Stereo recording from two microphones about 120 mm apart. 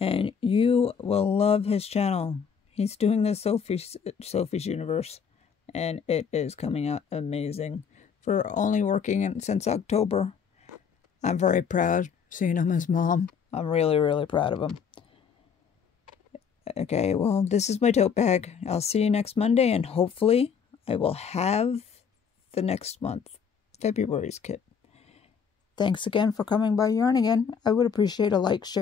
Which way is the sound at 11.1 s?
75° left (ahead or behind).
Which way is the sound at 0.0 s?
50° left (ahead or behind).